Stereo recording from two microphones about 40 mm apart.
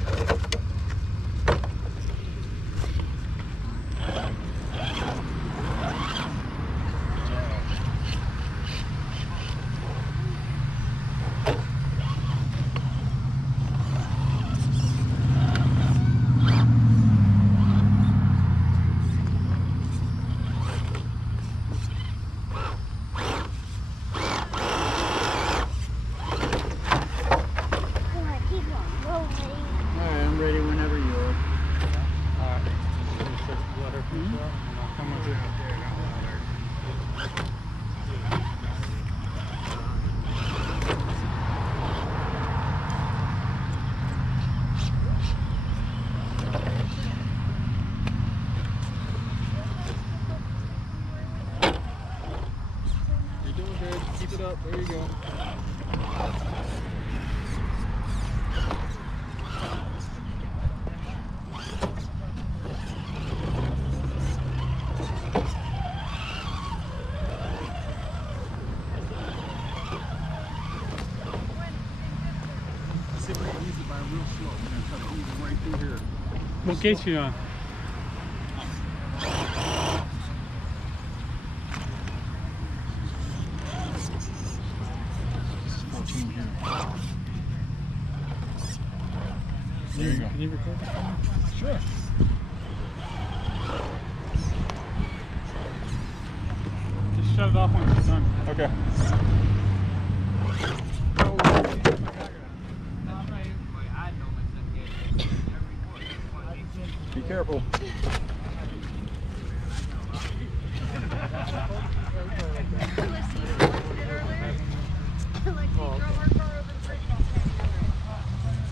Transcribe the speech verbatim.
Keep it up, there you go. See if we can use it by real slow. We're going to try to ease it right through here. What gauge are you on? There you go. Can you record this for me? Sure. Just shut it off when it's done. Okay. Be careful.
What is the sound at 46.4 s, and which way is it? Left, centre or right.
Boat, centre.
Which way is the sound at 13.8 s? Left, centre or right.
Right.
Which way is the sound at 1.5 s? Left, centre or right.
Centre.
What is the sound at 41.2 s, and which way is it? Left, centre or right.
Vehicle, centre.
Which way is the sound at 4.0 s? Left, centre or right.
Right.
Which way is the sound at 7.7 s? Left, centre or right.
Right.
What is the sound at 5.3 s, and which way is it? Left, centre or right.
Zipper, centre.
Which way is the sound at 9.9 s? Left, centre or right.
Right.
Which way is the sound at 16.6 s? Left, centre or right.
Centre.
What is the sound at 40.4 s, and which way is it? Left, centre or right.
Mechanisms, centre.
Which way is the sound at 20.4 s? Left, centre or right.
Centre.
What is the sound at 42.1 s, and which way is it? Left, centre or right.
Vehicle, right.